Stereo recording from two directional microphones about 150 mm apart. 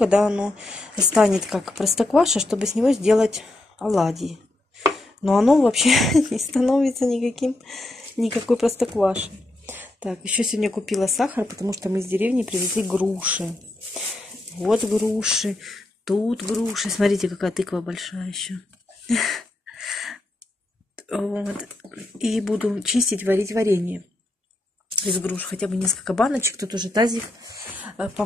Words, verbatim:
когда оно станет как простокваша, чтобы с него сделать оладьи. Но оно вообще не становится никаким, никакой простоквашей. Так, еще сегодня купила сахар, потому что мы из деревни привезли груши. Вот груши, тут груши. Смотрите, какая тыква большая еще. Вот. И буду чистить, варить варенье из груш. Хотя бы несколько баночек. Тут уже тазик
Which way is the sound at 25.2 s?
10° left (ahead or behind).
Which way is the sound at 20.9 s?
5° right (ahead or behind).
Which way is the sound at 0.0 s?
5° right (ahead or behind).